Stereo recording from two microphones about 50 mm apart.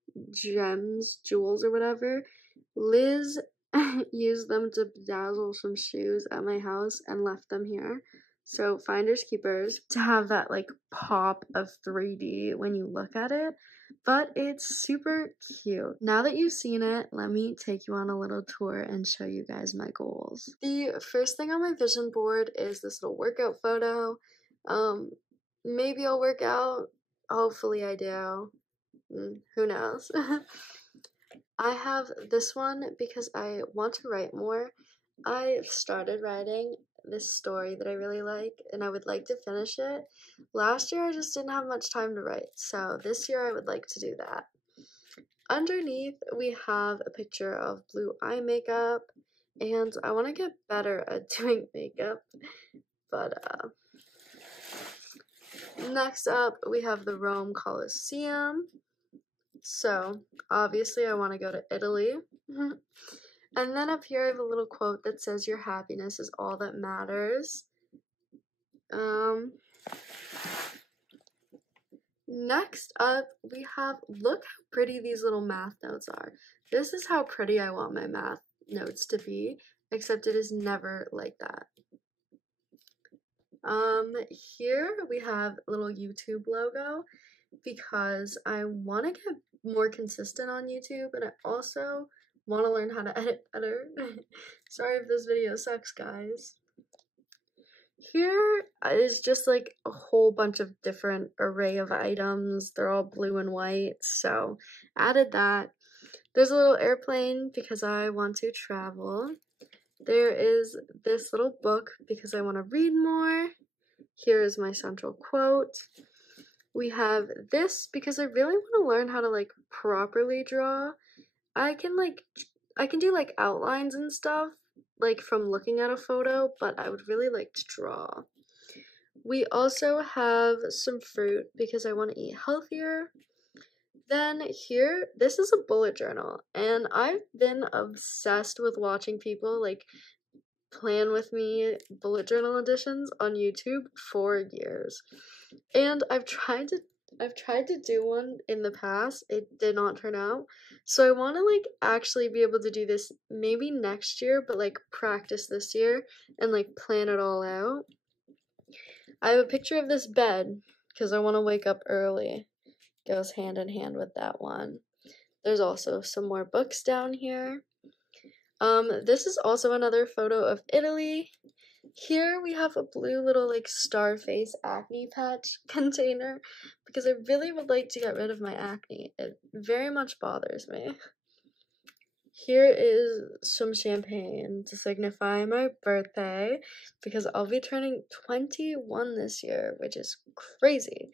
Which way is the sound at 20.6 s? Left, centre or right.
Centre.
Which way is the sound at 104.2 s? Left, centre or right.
Right.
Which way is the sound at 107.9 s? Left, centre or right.
Right.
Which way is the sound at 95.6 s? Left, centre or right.
Right.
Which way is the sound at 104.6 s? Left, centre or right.
Right.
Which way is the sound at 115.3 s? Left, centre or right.
Right.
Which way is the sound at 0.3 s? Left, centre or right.
Right.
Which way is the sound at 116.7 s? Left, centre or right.
Right.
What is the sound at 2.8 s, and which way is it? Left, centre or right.
Speech, centre.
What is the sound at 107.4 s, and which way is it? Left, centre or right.
Speech, right.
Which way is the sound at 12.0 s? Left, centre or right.
Right.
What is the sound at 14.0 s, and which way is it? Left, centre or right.
Speech, right.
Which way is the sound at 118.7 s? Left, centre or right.
Right.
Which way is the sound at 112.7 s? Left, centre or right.
Right.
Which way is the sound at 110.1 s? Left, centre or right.
Right.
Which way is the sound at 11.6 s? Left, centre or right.
Right.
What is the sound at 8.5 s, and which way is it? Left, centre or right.
Speech, right.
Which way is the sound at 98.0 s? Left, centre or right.
Right.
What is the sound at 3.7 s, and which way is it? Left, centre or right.
Speech, right.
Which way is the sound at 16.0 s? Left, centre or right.
Right.